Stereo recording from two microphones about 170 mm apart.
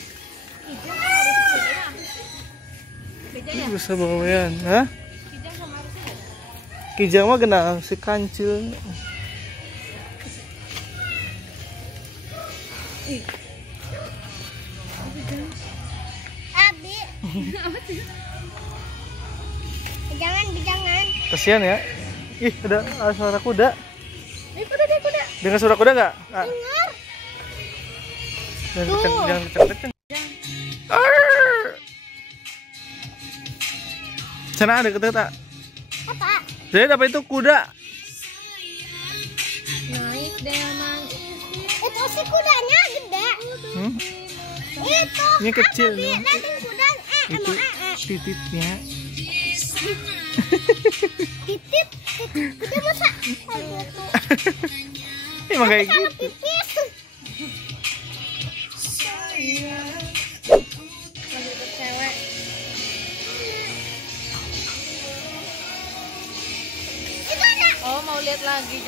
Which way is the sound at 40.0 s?
50° right (ahead or behind).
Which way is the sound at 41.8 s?
40° left (ahead or behind).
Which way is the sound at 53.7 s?
Centre (ahead or behind).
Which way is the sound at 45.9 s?
35° left (ahead or behind).